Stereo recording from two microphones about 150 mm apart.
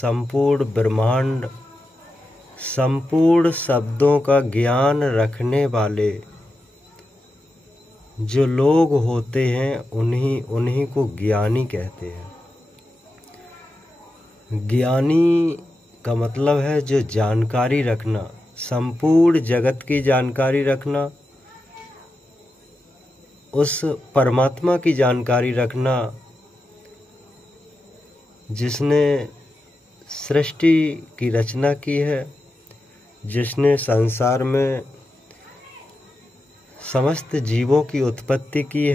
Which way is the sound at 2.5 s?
10° left (ahead or behind).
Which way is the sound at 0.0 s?
5° left (ahead or behind).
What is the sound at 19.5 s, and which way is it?
Speech, 10° left (ahead or behind).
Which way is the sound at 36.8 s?
5° left (ahead or behind).